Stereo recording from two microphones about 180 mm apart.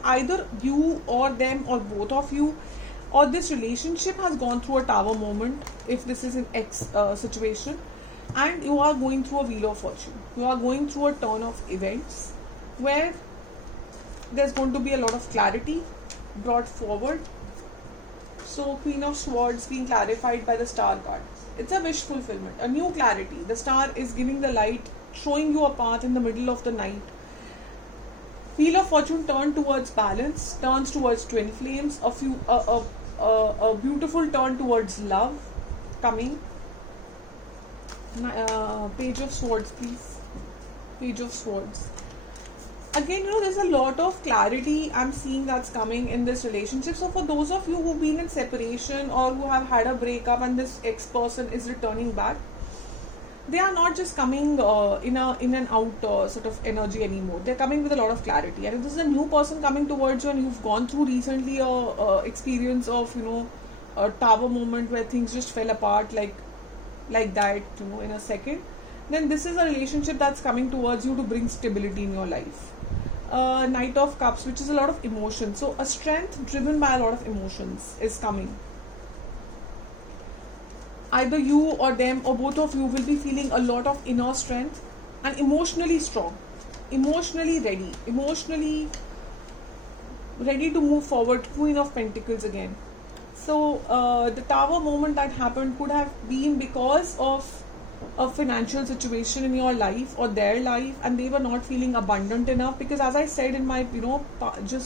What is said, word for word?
Either you or them or both of you, or this relationship has gone through a tower moment if this is an ex uh, situation, and you are going through a wheel of fortune. You are going through a turn of events where there's going to be a lot of clarity brought forward. So Queen of Swords being clarified by the Star card. It's a wish fulfillment, a new clarity. The Star is giving the light, showing you a path in the middle of the night. Wheel of Fortune turned towards balance, turns towards twin flames, a few a, a, a, a beautiful turn towards love coming. Uh, Page of Swords, please. Page of Swords. Again, you know, there's a lot of clarity I'm seeing that's coming in this relationship. So for those of you who've been in separation or who have had a breakup and this ex-person is returning back, they are not just coming uh, in a in and out uh, sort of energy anymore. They're coming with a lot of clarity. And if this is a new person coming towards you and you've gone through recently a, a experience of, you know, a tower moment where things just fell apart like like that, you know, in a second, then this is a relationship that's coming towards you to bring stability in your life. Uh, Knight of Cups, which is a lot of emotion. So a strength driven by a lot of emotions is coming. Either you or them or both of you will be feeling a lot of inner strength and emotionally strong, emotionally ready, emotionally ready to move forward. Queen of Pentacles again. So uh, the tower moment that happened could have been because of a financial situation in your life or their life, and they were not feeling abundant enough, because as I said in my, you know, just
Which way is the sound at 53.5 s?
45° left (ahead or behind).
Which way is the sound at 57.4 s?
45° left (ahead or behind).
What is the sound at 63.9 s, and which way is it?
A woman's voice, 40° left (ahead or behind).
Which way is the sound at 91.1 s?
40° left (ahead or behind).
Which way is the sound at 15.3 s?
40° left (ahead or behind).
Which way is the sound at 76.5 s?
45° left (ahead or behind).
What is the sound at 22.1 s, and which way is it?
A woman's voice, 40° left (ahead or behind).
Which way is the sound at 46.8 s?
40° left (ahead or behind).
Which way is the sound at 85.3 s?
40° left (ahead or behind).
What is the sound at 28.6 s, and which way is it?
Speech, 40° left (ahead or behind).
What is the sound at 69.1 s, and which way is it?
A woman's voice, 40° left (ahead or behind).